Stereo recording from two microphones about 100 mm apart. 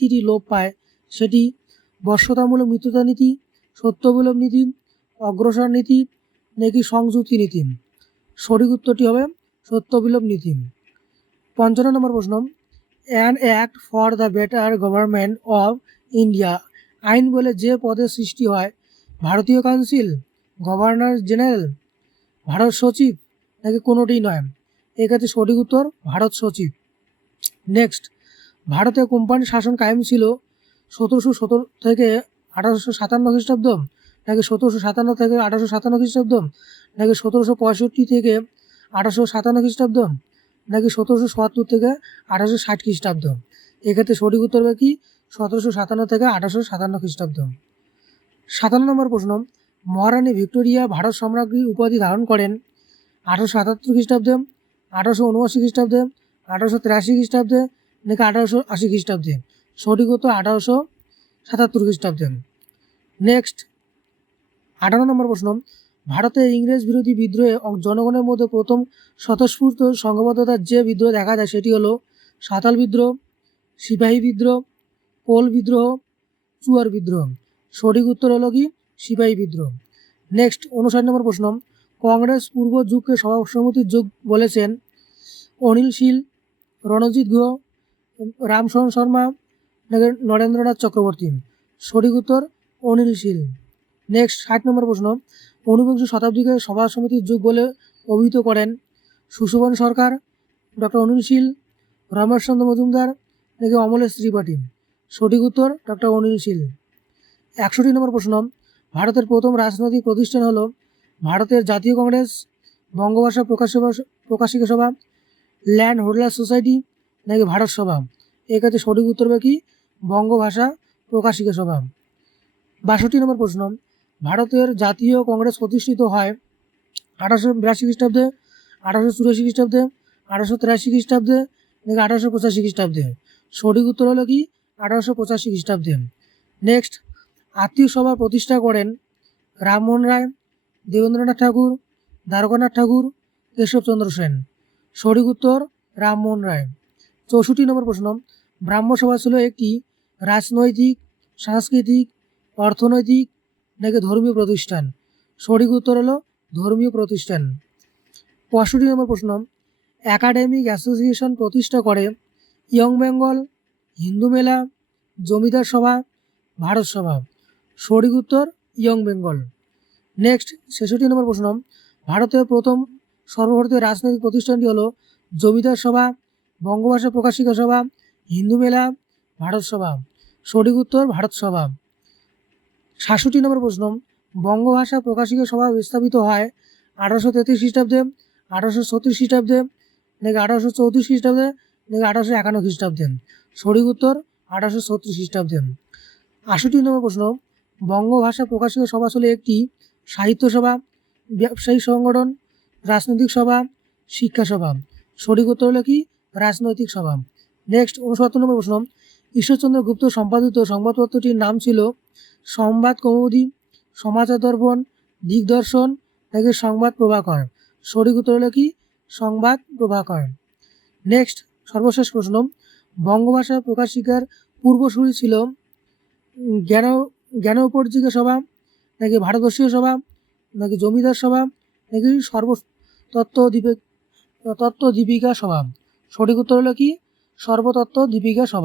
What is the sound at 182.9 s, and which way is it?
Speech, 65° right (ahead or behind).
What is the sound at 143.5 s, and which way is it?
Speech, 60° right (ahead or behind).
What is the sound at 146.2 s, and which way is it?
Speech, 45° right (ahead or behind).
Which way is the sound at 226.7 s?
60° right (ahead or behind).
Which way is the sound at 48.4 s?
60° right (ahead or behind).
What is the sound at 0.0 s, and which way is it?
Speech, 55° right (ahead or behind).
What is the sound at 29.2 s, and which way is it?
A woman's voice, 60° right (ahead or behind).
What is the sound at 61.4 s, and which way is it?
A man's voice, 60° right (ahead or behind).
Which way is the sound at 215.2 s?
60° right (ahead or behind).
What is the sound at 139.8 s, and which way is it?
Speech, 60° right (ahead or behind).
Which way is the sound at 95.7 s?
55° right (ahead or behind).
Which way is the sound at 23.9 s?
50° right (ahead or behind).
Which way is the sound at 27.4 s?
55° right (ahead or behind).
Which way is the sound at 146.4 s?
70° right (ahead or behind).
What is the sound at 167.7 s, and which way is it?
Speech, 65° right (ahead or behind).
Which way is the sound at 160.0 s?
75° right (ahead or behind).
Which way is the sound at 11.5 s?
60° right (ahead or behind).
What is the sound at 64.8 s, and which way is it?
A man's voice, 70° right (ahead or behind).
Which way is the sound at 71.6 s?
55° right (ahead or behind).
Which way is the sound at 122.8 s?
60° right (ahead or behind).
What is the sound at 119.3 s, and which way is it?
Speech, 55° right (ahead or behind).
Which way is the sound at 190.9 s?
60° right (ahead or behind).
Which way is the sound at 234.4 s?
40° right (ahead or behind).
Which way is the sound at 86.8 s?
55° right (ahead or behind).